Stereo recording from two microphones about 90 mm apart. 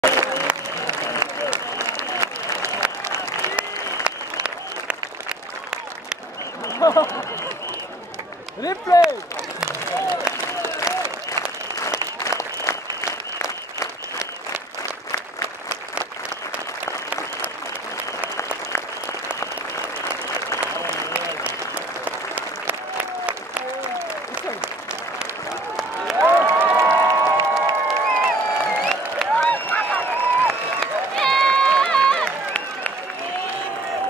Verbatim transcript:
Replay!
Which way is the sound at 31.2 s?
5° left (ahead or behind).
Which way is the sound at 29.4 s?
20° left (ahead or behind).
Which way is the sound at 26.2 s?
25° right (ahead or behind).